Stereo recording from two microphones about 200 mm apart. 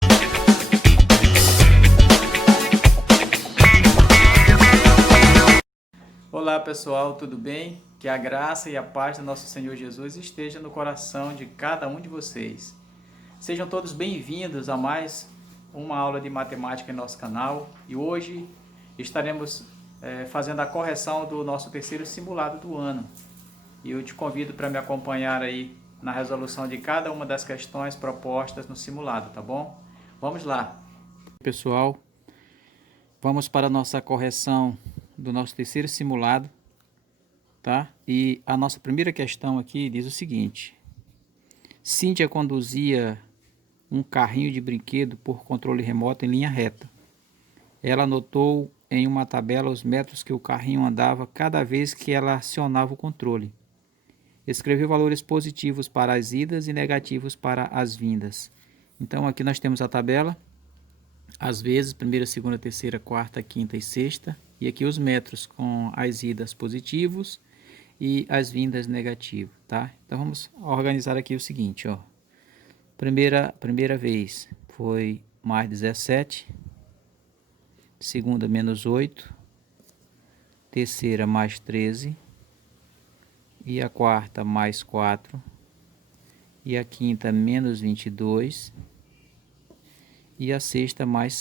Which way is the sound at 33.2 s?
45° right (ahead or behind).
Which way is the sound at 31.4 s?
45° right (ahead or behind).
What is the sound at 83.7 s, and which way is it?
Speech, 45° right (ahead or behind).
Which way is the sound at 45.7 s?
45° right (ahead or behind).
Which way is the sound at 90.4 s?
45° right (ahead or behind).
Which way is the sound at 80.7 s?
45° right (ahead or behind).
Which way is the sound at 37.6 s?
45° right (ahead or behind).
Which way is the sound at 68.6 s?
45° right (ahead or behind).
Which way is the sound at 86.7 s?
45° right (ahead or behind).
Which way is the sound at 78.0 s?
45° right (ahead or behind).